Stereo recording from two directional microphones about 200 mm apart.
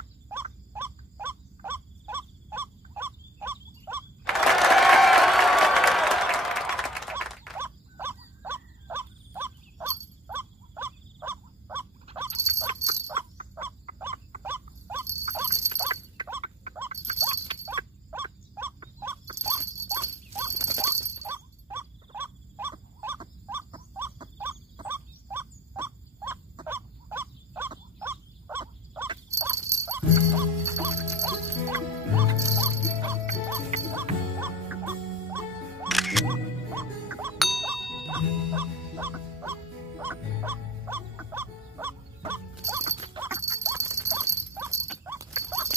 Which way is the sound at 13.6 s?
10° right (ahead or behind).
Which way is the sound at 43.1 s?
15° right (ahead or behind).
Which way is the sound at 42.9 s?
30° right (ahead or behind).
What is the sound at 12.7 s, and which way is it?
Insect, 15° right (ahead or behind).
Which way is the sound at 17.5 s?
25° right (ahead or behind).